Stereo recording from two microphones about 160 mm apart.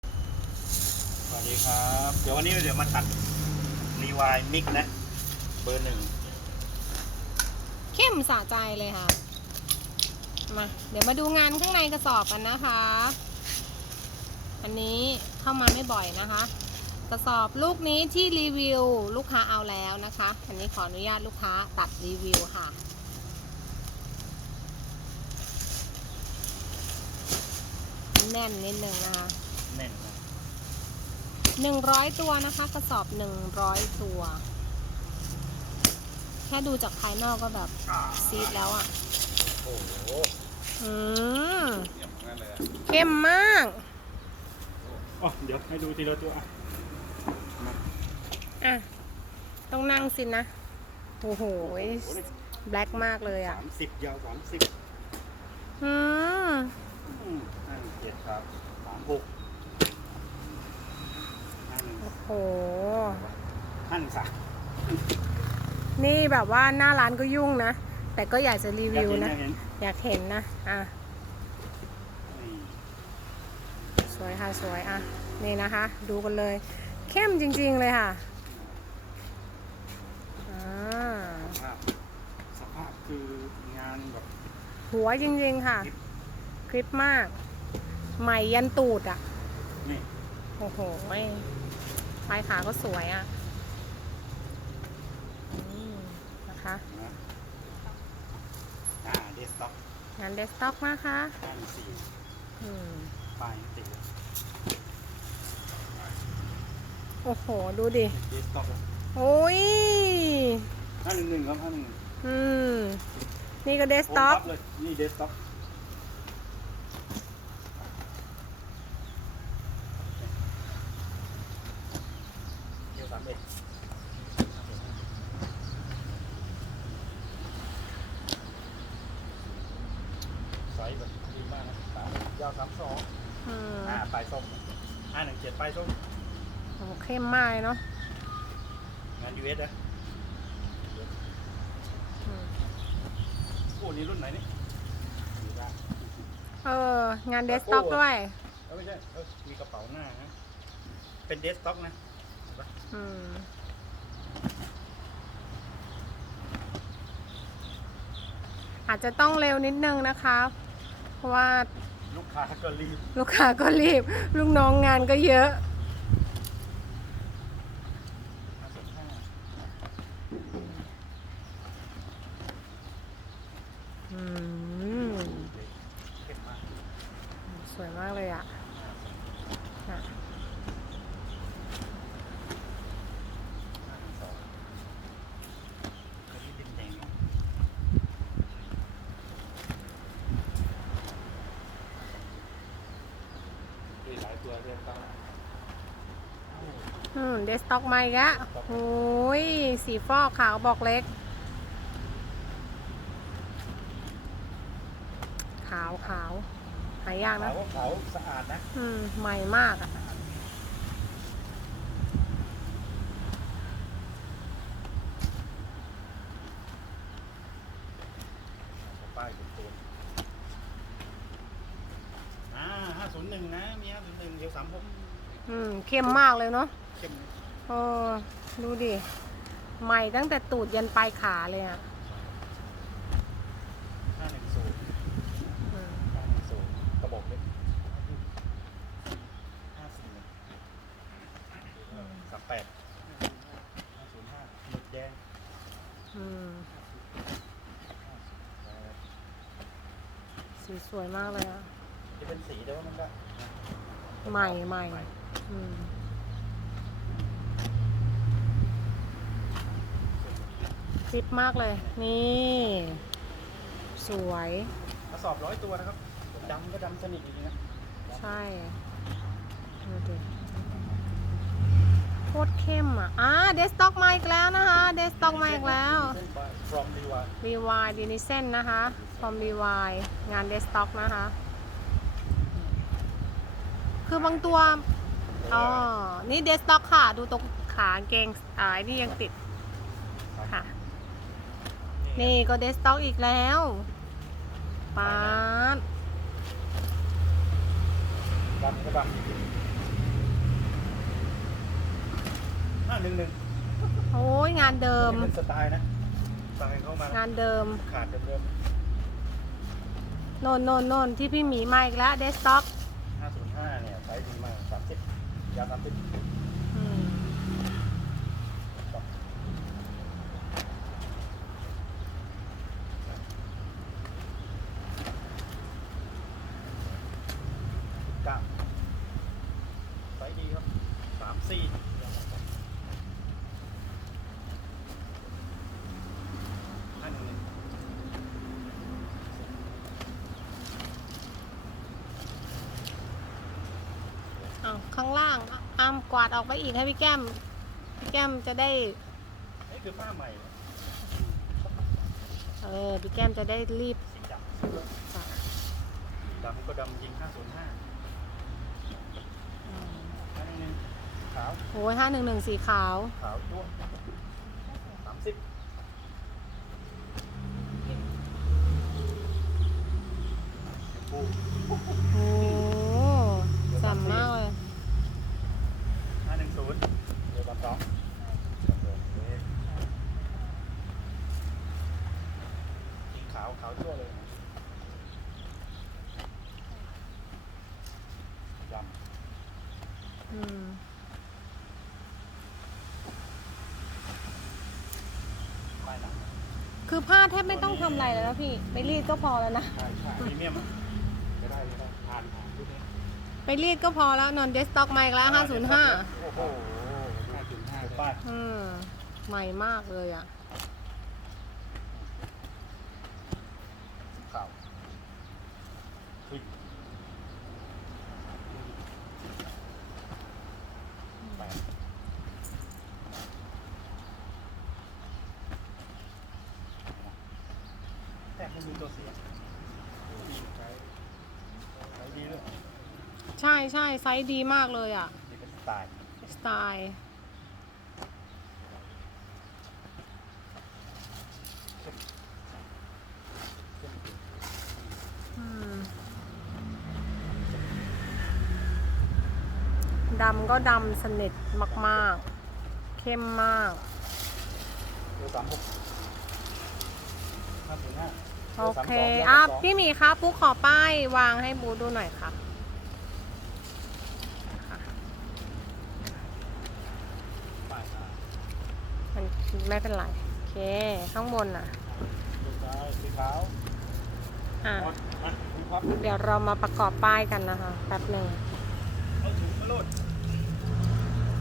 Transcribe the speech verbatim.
สวัสดีครับเดี๋ยววันนี้เดี๋ยวมาตัดรีวายมิกนะเบอร์หนึ่งเข้มสะใจเลยค่ะมาเดี๋ยวมาดูงานข้างในกระสอบกันนะคะอันนี้เข้ามาไม่บ่อยนะคะกระสอบลูกนี้ที่รีวิวลูกค้าเอาแล้วนะคะอันนี้ขออนุญาตลูกค้าตัดรีวิวค่ะแน่นนิดนึงนะคะแน่นนะหนึ่งร้อยตัวนะคะกระสอบหนึ่งร้อยตัวแค่ดูจากภายนอกก็แบบซีดแล้วอ่ะโอ้โหอืมเข้มมากอ๋อเดี๋ยวให้ดูทีละตัวอ่ะต้องนั่งสินะโอ้โหแบล็คมากเลยอ่ะสามสิบยาวสามสิบอืมห้าเจ็ดครับสามหกโอ้โหห้าหนึ่งสามนี่แบบว่าหน้าร้านก็ยุ่งนะแต่ก็อยากจะรีวิวนะอยากเห็นนะอ่ะสวยค่ะสวยอ่ะนี่นะคะดูกันเลยเข้มจริงๆเลยค่ะสภาพคืองานแบบหัวจริงๆค่ะคลิปมากใหม่ยันตูดอ่ะโอ้โหปลายขาก็สวยอ่ะนะคะอ่าเดสก์ท็อปงานเดสก์ท็อปนะคะอืมปลายติดโอ้โหดูดิเดสก์ท็อปโอ้ยห้าหนึ่งหนึ่งครับห้าหนึ่งอืมนี่ก็เดสก์ท็อปเลยนี่เดสก์ท็อปไซส์แบบดีมากนะสามยาวสามสองอ่าปลายส้มห้าหนึ่งเจ็ดปลายส้มโอ้เข้มมากเนาะงานยูเอสนะโอ้นี่รุ่นไหนนี่เอองานเดสก์ท็อปด้วยไม่ใช่มีกระเป๋าหน้านะเป็นเดสก์ท็อปนะอืมอาจจะต้องเร็วนิดนึงนะคะเพราะว่าลูกค้าก็รีบลูกค้าก็รีบลูกน้องงานก็เยอะอืมสวยมากเลยอ่ะอืมเดสก์ท็อปใหม่กะโอ้ยสีฟอกขาวบอกเล็กขาวขาวหายากนะขาวขาวสะอาดนะอืมใหม่มากอ่ะป้ายเป็นตัวอ่าห้าศูนย์หนึ่งนะมีห้าศูนย์หนึ่งเดี๋ยวสามหกอืมเข้มมากเลยเนาะโอ้ดูดิใหม่ตั้งแต่ตูดยันปลายขาเลยอ่ะห้าหนึ่งศูนย์ห้าหนึ่งศูนย์กระบอกเล็กห้าสี่หนึ่ง สามแปดห้าศูนย์ห้าหมึกแดงสีสวยมากเลยอ่ะจะเป็นสีแต่ว่ามันก็ใหม่ใหม่อืมซิปมากเลยนี่สวยกระสอบร้อยตัวนะครับดำก็ดำสนิทจริงๆนะใช่ดูดิโคตรเข้มอ่ะอ่าเดสต็อกมาอีกแล้วนะคะเดสต็อกมาอีกแล้ว from รีวาย ดินิเซนนะคะ from รีวาย งานเดสต็อกนะคะคือบางตัวอ๋อนี่เดสต็อกค่ะดูตรงขาเกงอ่านี่ยังติดค่ะนี่ก็เดสต็อกอีกแล้วป๊าดดำก็ดำห้าหนึ่งหนึ่งโอ้ยงานเดิมเป็นสไตล์นะสไตล์เข้ามางานเดิมขาดเดิมโน่นโน่นโน่นที่พี่หมีมาอีกแล้วเดสต็อกห้าศูนย์ห้าเนี่ยใช้ดีมากสามสิบยาสามสิบไซส์ดีครับสามสี่อันนี้อ้าวข้างล่างอ้ามกวาดออกไปอีกให้พี่แก้มพี่แก้มจะได้นี่คือผ้าใหม่เออพี่แก้มจะได้รีบสีดำดำก็ดำยิงห้าศูนย์ห้าขาวโอ้ยห้าหนึ่งหนึ่งสีขาวขาวตัวสามสิบโอ้โหสั่นมากเลยห้าหนึ่งศูนย์เดี๋ยวสองสีขาวขาวตัวเลยดำอืมคือผ้าแทบไม่ต้องทำอะไรแล้วนะพี่ไปรีดก็พอแล้วนะใช่ใช่พรีเมียมจะได้จะได้ทานทานรุ่นนี้ไปรีดก็พอแล้วนอนเดสต็อกมาอีกแล้วห้าศูนย์ห้าโอ้โหห้าศูนย์ห้าป้ายอืมใหม่มากเลยอ่ะขาวแปดแต่ไม่มีตัวเสียไซส์ดีเลยใช่ใช่ไซส์ดีมากเลยอ่ะนี่เป็นสไตล์สไตล์ดำก็ดำสนิทมากๆเข้มมากเบอร์สามหกโอเคอ่ะพี่หมีครับปุ๊กขอป้ายวางให้บูดูหน่อยครับมันไม่เป็นไรโอเคข้างบนอ่ะสีขาวอ่ะเดี๋ยวเรามาประกอบป้ายกันนะคะแป๊บหนึ่ง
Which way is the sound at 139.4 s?
25° left (ahead or behind).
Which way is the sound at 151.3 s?
25° left (ahead or behind).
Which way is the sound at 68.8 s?
25° left (ahead or behind).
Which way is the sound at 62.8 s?
20° left (ahead or behind).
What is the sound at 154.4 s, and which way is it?
Bird flight, 20° right (ahead or behind).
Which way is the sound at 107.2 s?
20° left (ahead or behind).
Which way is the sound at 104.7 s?
35° right (ahead or behind).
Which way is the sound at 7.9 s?
40° left (ahead or behind).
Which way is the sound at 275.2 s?
20° left (ahead or behind).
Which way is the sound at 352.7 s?
25° left (ahead or behind).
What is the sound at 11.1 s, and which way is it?
Speech, 40° left (ahead or behind).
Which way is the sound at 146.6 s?
10° left (ahead or behind).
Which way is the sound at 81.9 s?
35° right (ahead or behind).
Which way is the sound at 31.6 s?
40° left (ahead or behind).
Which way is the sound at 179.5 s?
35° right (ahead or behind).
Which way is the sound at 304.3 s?
15° left (ahead or behind).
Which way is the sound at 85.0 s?
15° left (ahead or behind).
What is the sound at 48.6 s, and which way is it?
Speech, 45° left (ahead or behind).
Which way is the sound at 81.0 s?
15° left (ahead or behind).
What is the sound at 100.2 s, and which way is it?
Speech, 20° left (ahead or behind).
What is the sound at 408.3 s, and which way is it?
Speech, 35° left (ahead or behind).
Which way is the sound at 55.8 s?
25° left (ahead or behind).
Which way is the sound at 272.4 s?
20° left (ahead or behind).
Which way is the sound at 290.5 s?
15° left (ahead or behind).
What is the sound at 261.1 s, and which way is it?
Speech, 20° left (ahead or behind).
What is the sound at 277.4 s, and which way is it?
Speech, 15° left (ahead or behind).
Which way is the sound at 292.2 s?
20° left (ahead or behind).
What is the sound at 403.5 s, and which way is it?
Speech, 30° left (ahead or behind).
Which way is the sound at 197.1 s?
20° left (ahead or behind).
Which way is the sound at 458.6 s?
15° left (ahead or behind).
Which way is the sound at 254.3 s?
20° left (ahead or behind).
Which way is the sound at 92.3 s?
25° left (ahead or behind).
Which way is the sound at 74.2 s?
15° left (ahead or behind).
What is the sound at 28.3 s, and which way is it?
Speech, 30° left (ahead or behind).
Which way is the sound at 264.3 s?
20° left (ahead or behind).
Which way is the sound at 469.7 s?
Centre (ahead or behind).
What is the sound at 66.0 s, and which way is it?
Speech, 15° left (ahead or behind).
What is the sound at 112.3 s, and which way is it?
Speech, 25° left (ahead or behind).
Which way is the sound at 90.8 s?
30° left (ahead or behind).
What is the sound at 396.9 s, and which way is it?
Speech, 25° left (ahead or behind).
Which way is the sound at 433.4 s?
30° left (ahead or behind).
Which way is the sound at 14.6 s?
30° left (ahead or behind).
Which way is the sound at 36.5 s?
35° left (ahead or behind).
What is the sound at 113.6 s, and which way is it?
Speech, 20° left (ahead or behind).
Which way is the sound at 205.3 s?
10° left (ahead or behind).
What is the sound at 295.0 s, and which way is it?
Speech, 15° left (ahead or behind).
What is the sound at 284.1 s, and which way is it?
Speech, 20° left (ahead or behind).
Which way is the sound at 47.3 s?
15° right (ahead or behind).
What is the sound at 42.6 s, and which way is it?
A child's voice, 5° left (ahead or behind).